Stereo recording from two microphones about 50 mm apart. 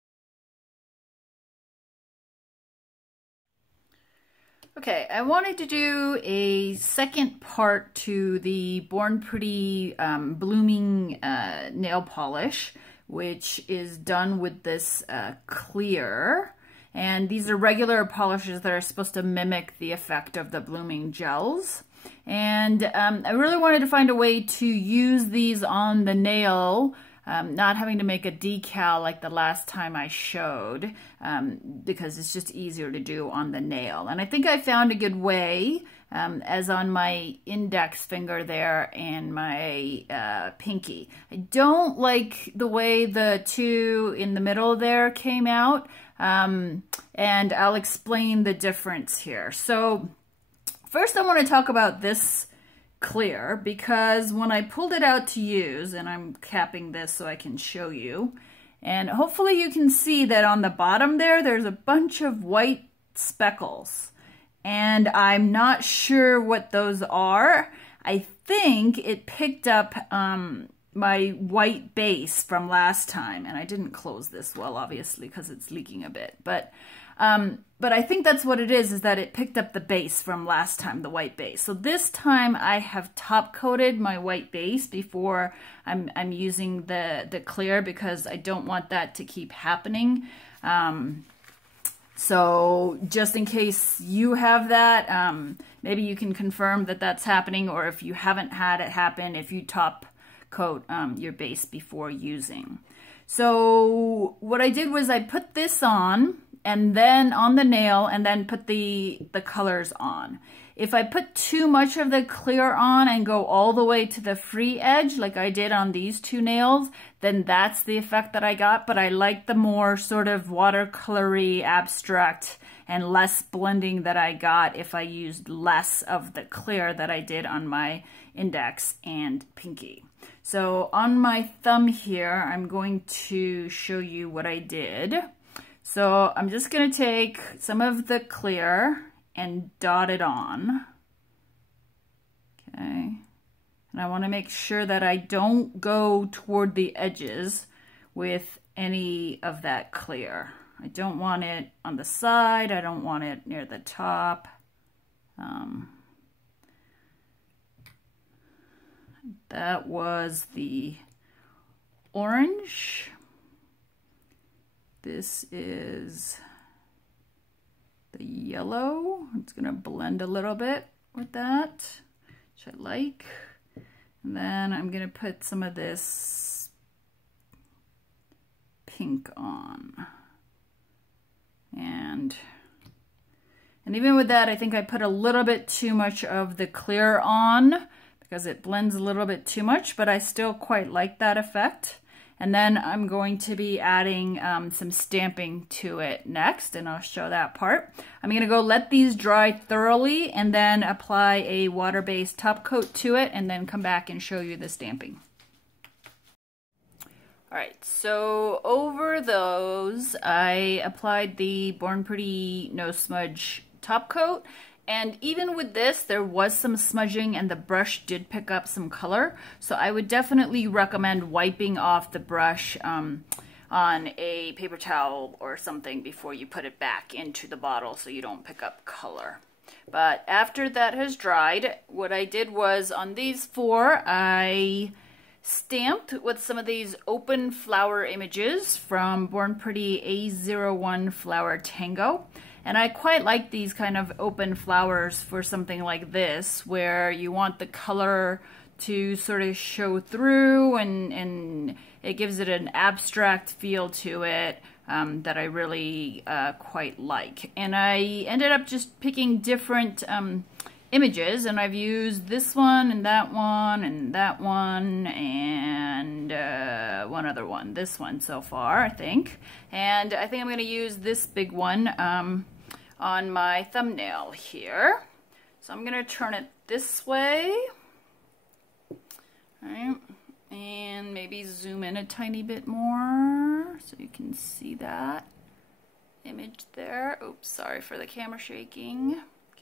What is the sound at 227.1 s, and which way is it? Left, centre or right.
Speech, centre.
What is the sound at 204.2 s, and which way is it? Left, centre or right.
Speech, centre.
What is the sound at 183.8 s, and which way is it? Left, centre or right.
Speech, left.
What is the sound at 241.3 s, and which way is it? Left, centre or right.
Speech, centre.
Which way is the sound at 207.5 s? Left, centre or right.
Centre.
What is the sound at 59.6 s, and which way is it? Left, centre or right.
Speech, left.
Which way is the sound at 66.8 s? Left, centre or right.
Left.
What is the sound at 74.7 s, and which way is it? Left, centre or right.
A woman's voice, left.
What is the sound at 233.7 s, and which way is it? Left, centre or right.
Speech, centre.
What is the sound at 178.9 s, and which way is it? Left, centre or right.
Speech, left.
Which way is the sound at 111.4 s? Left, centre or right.
Left.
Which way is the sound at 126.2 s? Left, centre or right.
Left.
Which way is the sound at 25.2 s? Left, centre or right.
Left.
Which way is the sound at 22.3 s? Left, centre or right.
Left.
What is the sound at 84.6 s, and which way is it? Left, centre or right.
A woman's voice, left.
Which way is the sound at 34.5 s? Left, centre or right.
Left.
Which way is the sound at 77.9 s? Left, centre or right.
Left.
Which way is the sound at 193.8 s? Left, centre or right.
Left.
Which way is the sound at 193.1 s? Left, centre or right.
Left.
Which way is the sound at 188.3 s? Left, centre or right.
Left.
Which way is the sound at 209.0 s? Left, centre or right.
Centre.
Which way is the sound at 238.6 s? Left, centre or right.
Left.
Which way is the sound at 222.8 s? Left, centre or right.
Centre.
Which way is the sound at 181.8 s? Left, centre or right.
Left.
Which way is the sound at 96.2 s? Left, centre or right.
Centre.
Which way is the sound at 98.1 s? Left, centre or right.
Left.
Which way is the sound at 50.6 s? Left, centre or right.
Left.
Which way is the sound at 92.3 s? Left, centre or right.
Left.